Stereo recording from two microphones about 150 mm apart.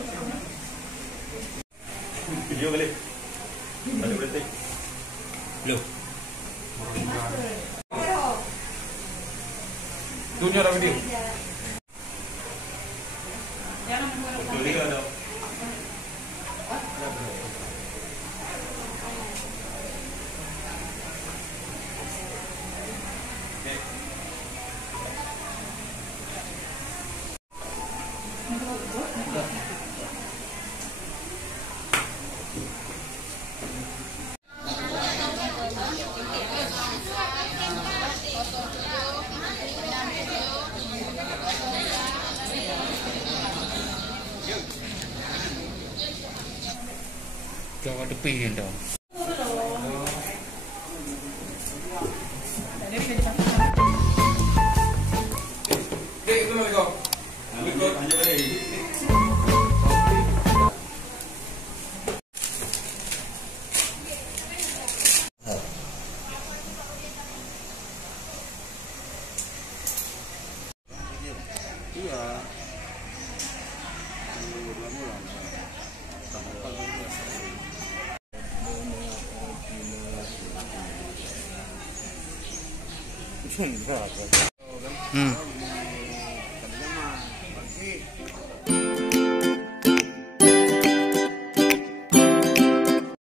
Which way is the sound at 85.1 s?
5° left (ahead or behind).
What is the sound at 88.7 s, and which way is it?
Music, centre (ahead or behind).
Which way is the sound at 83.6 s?
40° right (ahead or behind).